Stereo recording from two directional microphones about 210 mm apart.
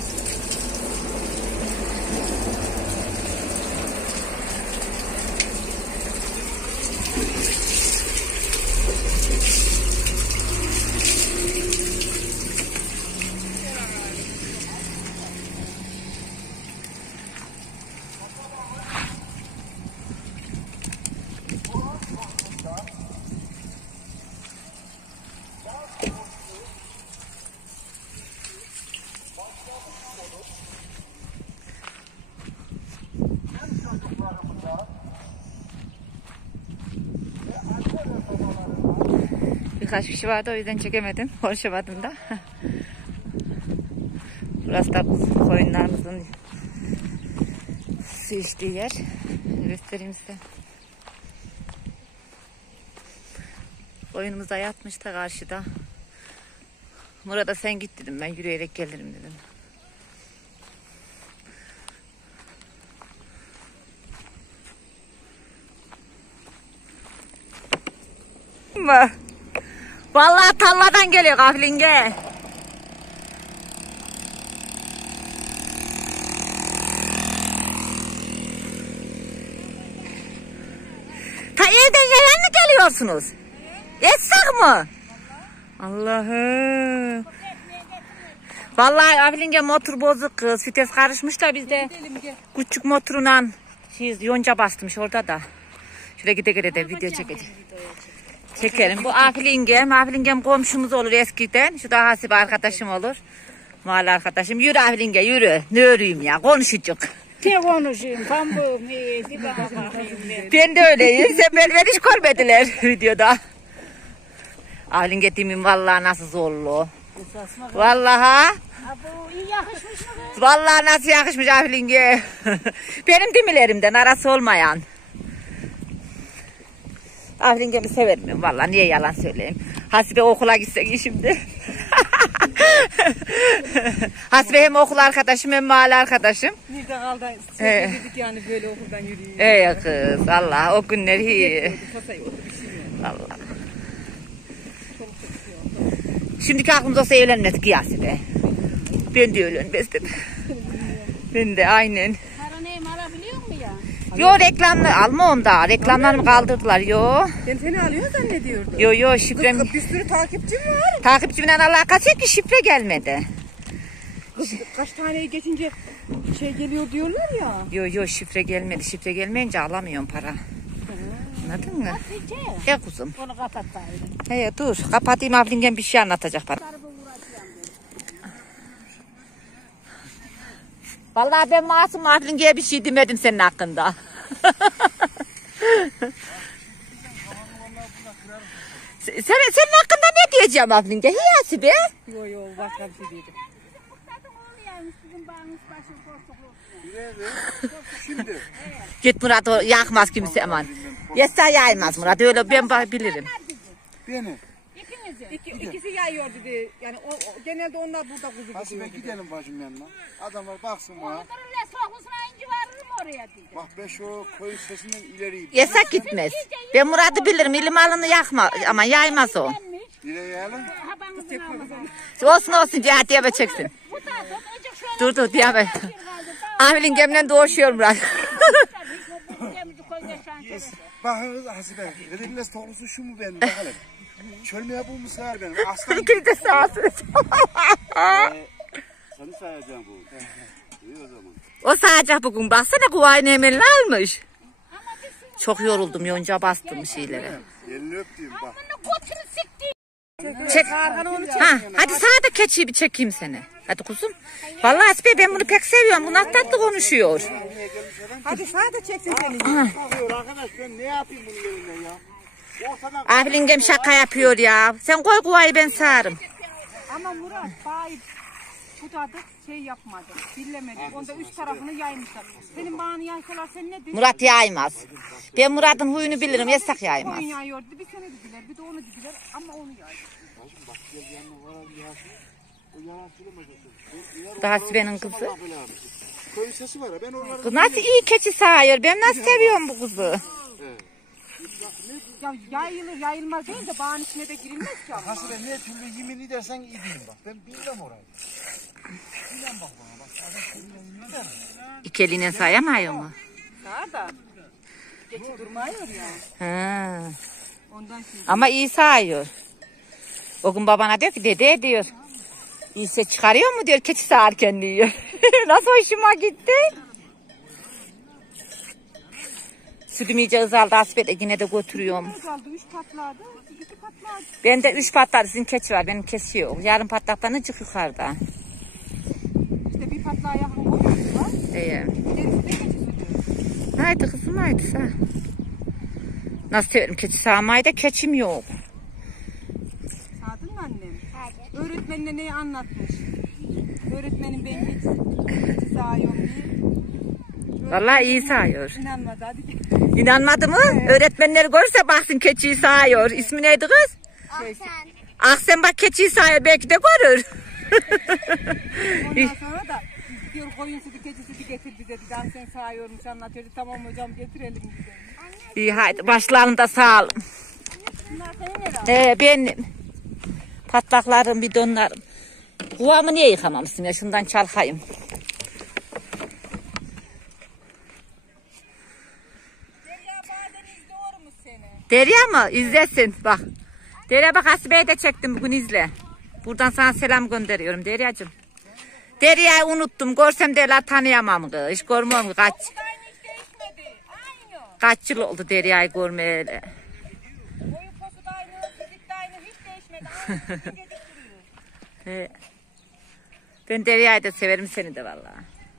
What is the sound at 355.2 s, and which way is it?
A woman's voice, centre (ahead or behind).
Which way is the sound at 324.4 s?
10° left (ahead or behind).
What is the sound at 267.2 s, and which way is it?
Speech, 10° right (ahead or behind).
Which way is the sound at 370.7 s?
10° left (ahead or behind).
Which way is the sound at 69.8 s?
10° left (ahead or behind).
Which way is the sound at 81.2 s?
10° left (ahead or behind).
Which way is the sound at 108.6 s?
40° left (ahead or behind).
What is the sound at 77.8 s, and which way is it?
Vehicle, 15° right (ahead or behind).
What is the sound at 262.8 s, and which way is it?
Speech, 20° left (ahead or behind).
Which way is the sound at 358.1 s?
5° left (ahead or behind).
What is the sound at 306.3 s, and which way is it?
Speech, 5° left (ahead or behind).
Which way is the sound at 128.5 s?
Centre (ahead or behind).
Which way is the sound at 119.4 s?
15° left (ahead or behind).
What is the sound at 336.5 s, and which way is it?
Speech, 5° left (ahead or behind).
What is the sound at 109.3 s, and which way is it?
Speech, 5° left (ahead or behind).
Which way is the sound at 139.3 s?
5° left (ahead or behind).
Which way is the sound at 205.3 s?
30° right (ahead or behind).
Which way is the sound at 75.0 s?
20° left (ahead or behind).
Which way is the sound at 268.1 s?
10° left (ahead or behind).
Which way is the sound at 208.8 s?
10° left (ahead or behind).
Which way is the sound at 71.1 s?
5° left (ahead or behind).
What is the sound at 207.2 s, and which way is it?
Speech, 50° right (ahead or behind).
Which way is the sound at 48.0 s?
15° left (ahead or behind).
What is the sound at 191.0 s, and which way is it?
Speech, 15° right (ahead or behind).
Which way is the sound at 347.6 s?
5° left (ahead or behind).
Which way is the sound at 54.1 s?
Centre (ahead or behind).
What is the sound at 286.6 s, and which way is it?
Speech, 30° left (ahead or behind).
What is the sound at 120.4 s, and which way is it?
A woman's voice, centre (ahead or behind).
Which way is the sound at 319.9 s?
10° left (ahead or behind).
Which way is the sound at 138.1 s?
30° right (ahead or behind).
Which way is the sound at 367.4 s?
15° left (ahead or behind).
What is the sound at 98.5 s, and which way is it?
Speech, 15° left (ahead or behind).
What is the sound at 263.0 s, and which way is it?
Speech, 5° left (ahead or behind).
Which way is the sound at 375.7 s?
20° left (ahead or behind).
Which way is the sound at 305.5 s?
10° right (ahead or behind).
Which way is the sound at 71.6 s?
10° left (ahead or behind).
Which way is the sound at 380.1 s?
40° right (ahead or behind).